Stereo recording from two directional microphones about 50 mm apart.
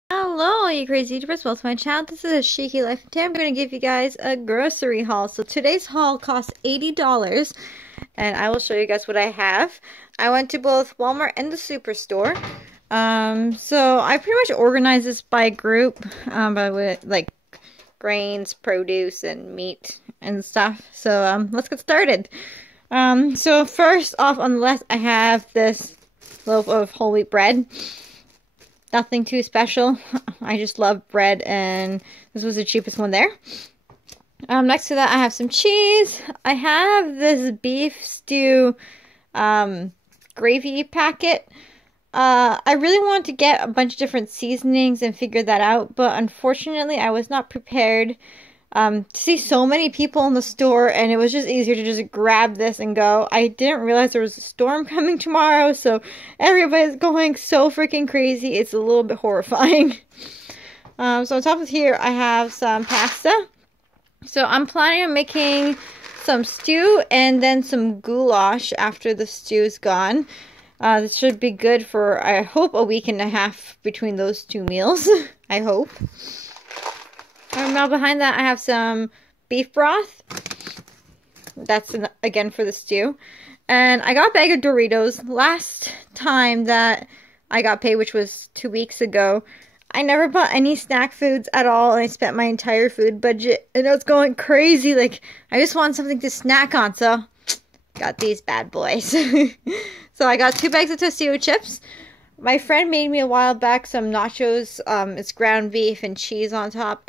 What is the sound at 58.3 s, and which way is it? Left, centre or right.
A woman's voice, right.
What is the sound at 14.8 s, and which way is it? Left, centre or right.
A woman's voice, right.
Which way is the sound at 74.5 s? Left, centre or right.
Right.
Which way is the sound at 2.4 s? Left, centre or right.
Right.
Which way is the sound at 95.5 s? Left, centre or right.
Right.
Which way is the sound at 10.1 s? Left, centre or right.
Right.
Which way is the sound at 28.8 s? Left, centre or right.
Right.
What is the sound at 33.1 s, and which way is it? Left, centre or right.
Speech, centre.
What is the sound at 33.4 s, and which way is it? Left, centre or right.
Speech, centre.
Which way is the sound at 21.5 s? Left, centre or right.
Right.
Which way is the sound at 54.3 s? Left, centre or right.
Right.